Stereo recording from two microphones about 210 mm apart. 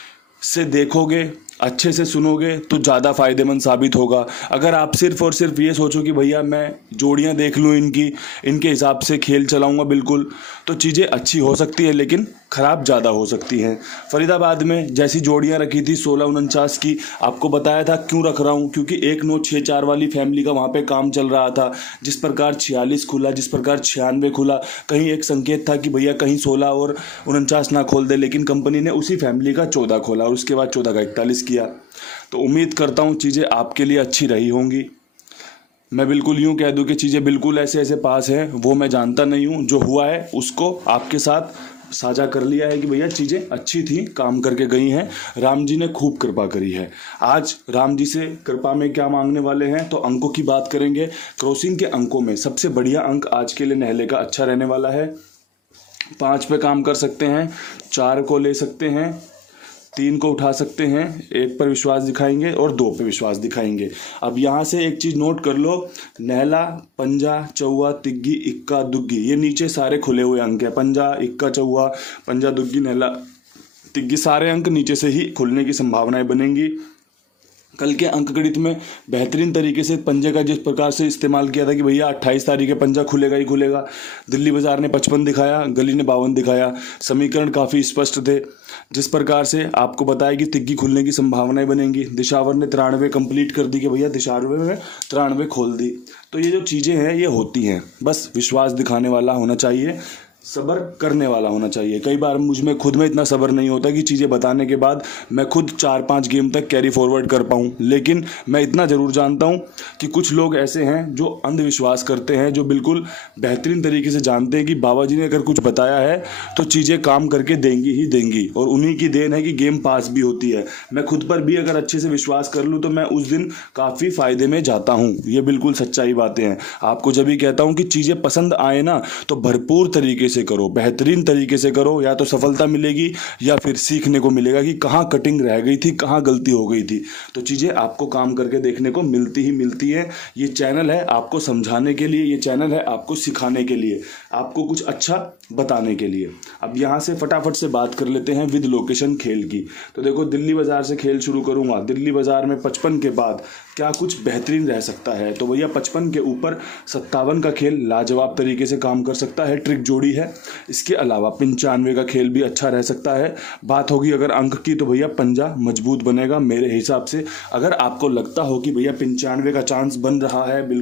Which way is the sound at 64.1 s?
30° left (ahead or behind).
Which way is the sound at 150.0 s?
50° left (ahead or behind).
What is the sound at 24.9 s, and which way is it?
Speech, 40° left (ahead or behind).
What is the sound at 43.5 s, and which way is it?
Speech, 45° left (ahead or behind).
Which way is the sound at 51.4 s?
50° left (ahead or behind).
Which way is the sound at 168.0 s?
30° left (ahead or behind).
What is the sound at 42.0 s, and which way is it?
Speech, 60° left (ahead or behind).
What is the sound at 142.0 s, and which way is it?
Speech, 35° left (ahead or behind).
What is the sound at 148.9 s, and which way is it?
Speech, 55° left (ahead or behind).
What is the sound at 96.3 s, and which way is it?
Speech, 45° left (ahead or behind).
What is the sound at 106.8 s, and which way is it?
A man's voice, 50° left (ahead or behind).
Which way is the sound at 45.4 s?
35° left (ahead or behind).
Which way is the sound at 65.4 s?
45° left (ahead or behind).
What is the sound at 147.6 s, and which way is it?
Speech, 25° left (ahead or behind).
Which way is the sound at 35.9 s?
40° left (ahead or behind).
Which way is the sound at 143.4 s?
45° left (ahead or behind).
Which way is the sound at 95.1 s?
25° left (ahead or behind).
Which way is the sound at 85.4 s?
55° left (ahead or behind).